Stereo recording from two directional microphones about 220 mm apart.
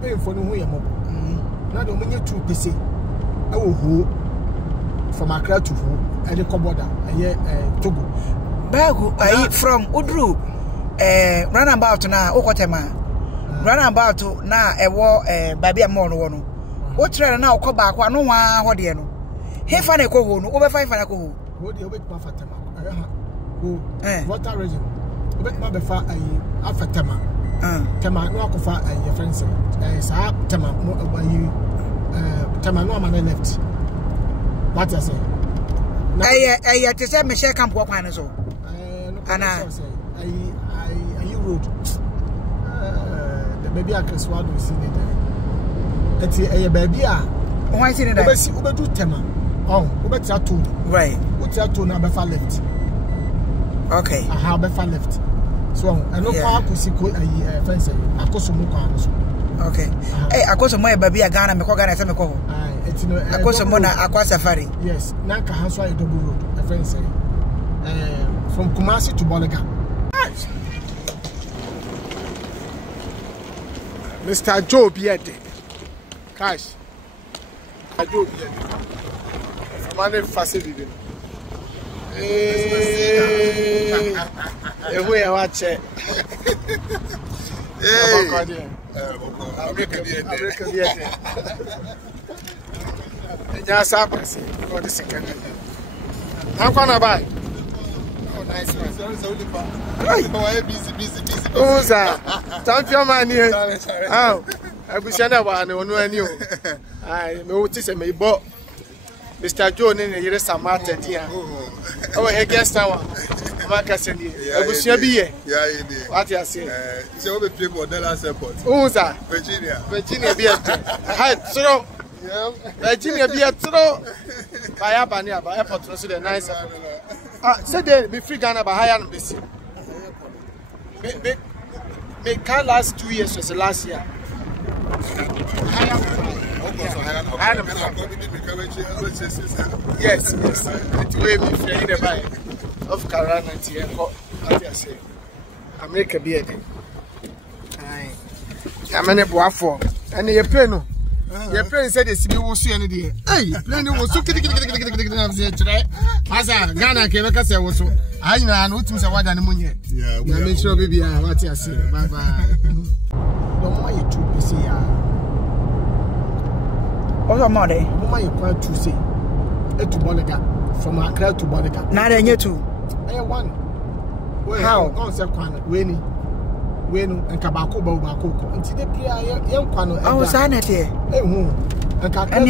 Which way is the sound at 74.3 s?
10° left (ahead or behind).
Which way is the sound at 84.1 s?
20° left (ahead or behind).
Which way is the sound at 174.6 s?
35° left (ahead or behind).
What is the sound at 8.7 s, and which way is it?
Speech, 45° left (ahead or behind).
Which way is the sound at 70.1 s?
10° left (ahead or behind).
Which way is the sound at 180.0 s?
50° left (ahead or behind).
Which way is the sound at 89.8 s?
50° left (ahead or behind).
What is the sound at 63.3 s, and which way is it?
Speech, 50° left (ahead or behind).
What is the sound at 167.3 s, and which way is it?
Speech, 30° left (ahead or behind).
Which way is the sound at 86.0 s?
40° left (ahead or behind).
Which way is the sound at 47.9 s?
55° left (ahead or behind).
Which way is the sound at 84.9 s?
Centre (ahead or behind).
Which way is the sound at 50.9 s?
55° left (ahead or behind).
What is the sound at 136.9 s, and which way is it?
Vehicle, 10° left (ahead or behind).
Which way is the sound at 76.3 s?
5° left (ahead or behind).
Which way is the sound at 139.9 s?
5° left (ahead or behind).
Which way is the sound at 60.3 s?
45° left (ahead or behind).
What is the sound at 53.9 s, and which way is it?
Speech, 55° left (ahead or behind).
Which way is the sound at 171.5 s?
45° left (ahead or behind).